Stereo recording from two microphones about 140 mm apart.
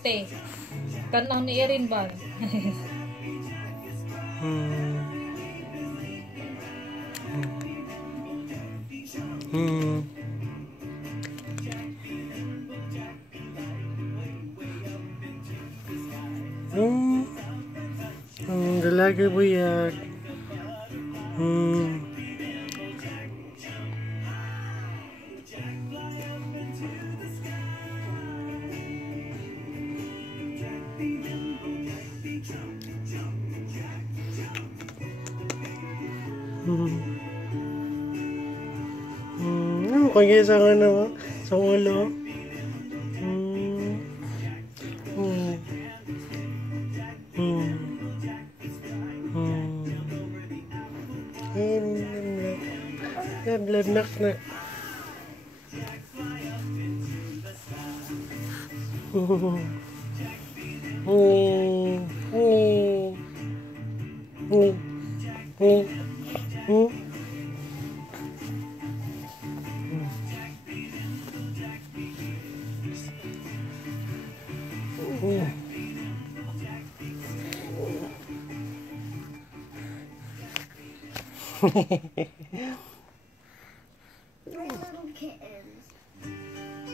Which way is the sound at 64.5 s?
20° left (ahead or behind).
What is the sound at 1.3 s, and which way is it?
A woman's voice, 90° right.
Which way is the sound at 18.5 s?
5° left (ahead or behind).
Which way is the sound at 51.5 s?
5° left (ahead or behind).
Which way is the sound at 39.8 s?
10° left (ahead or behind).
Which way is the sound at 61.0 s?
15° left (ahead or behind).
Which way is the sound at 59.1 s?
15° left (ahead or behind).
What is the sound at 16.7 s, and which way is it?
Music, 5° left (ahead or behind).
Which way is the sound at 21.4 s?
5° left (ahead or behind).